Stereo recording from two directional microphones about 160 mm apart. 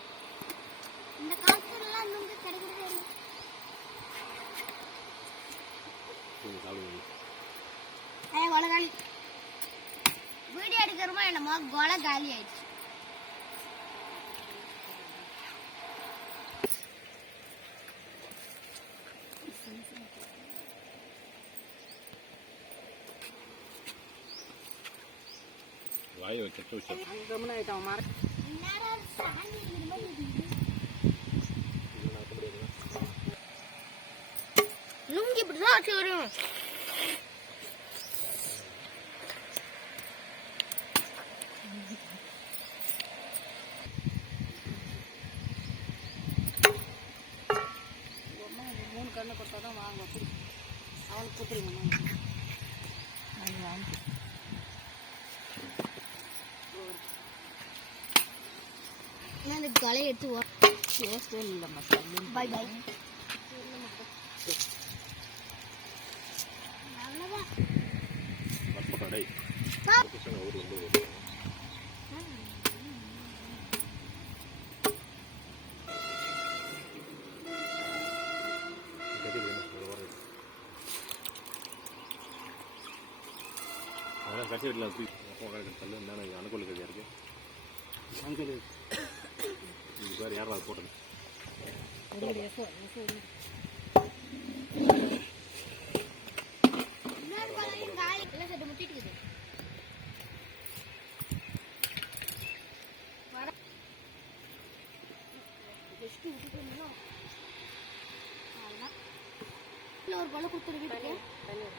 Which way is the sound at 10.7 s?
10° right (ahead or behind).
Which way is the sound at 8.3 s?
15° right (ahead or behind).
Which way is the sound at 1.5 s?
10° right (ahead or behind).